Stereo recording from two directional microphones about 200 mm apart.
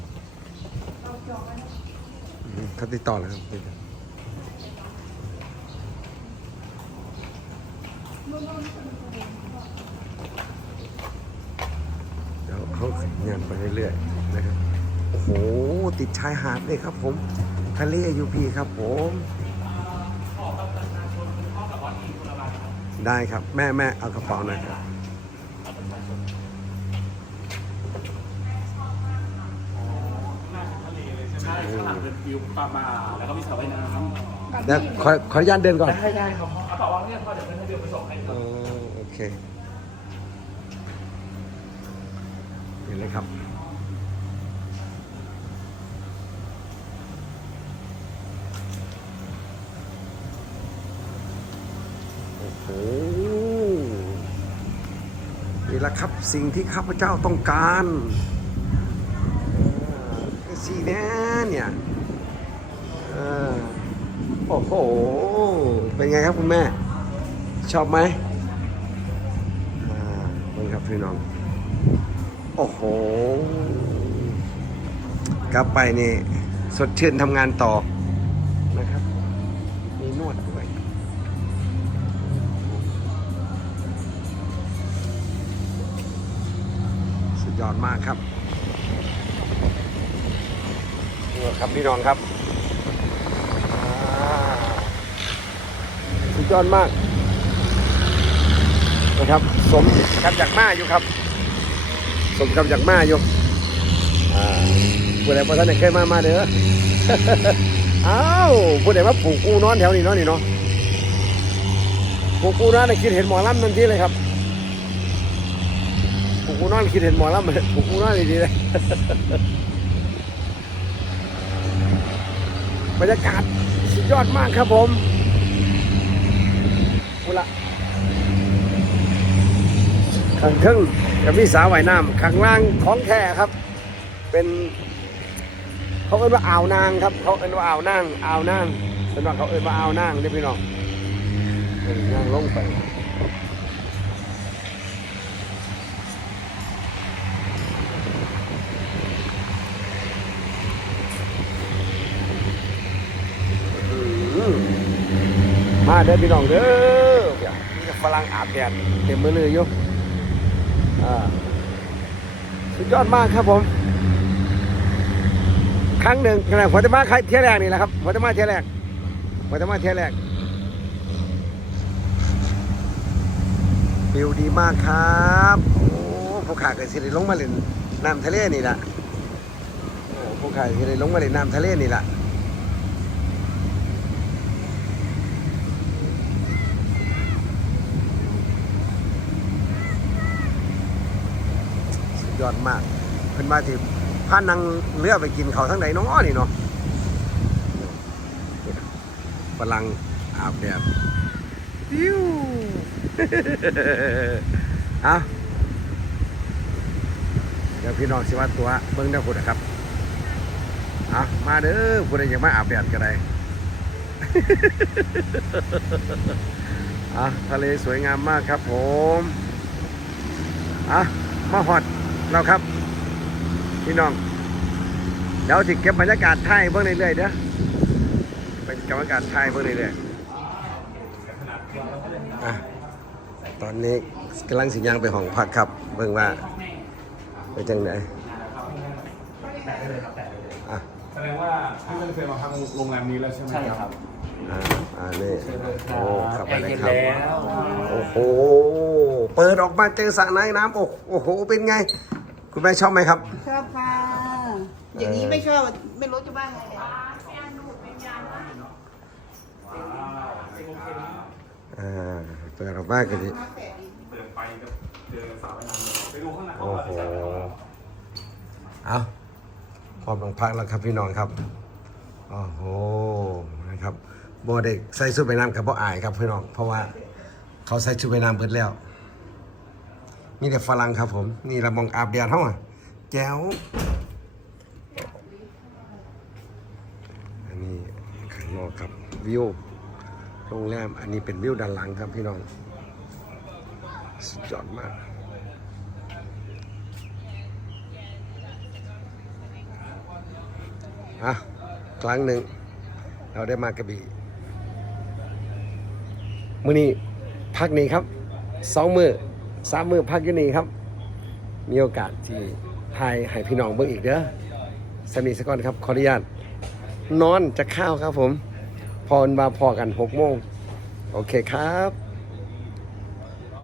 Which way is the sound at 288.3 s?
5° right (ahead or behind).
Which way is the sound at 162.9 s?
5° right (ahead or behind).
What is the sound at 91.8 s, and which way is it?
A man's voice, 5° right (ahead or behind).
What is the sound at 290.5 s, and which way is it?
Speech, 5° right (ahead or behind).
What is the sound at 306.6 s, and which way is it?
A man's voice, centre (ahead or behind).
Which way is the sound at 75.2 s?
15° right (ahead or behind).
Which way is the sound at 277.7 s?
30° right (ahead or behind).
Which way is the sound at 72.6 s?
10° right (ahead or behind).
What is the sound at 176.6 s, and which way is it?
Speech, 5° right (ahead or behind).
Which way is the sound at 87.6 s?
5° right (ahead or behind).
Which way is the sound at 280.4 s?
20° right (ahead or behind).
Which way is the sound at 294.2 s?
5° right (ahead or behind).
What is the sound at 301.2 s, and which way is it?
Speech, 5° right (ahead or behind).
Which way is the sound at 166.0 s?
5° right (ahead or behind).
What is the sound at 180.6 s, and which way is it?
Speech, centre (ahead or behind).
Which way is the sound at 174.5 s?
5° right (ahead or behind).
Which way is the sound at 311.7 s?
10° right (ahead or behind).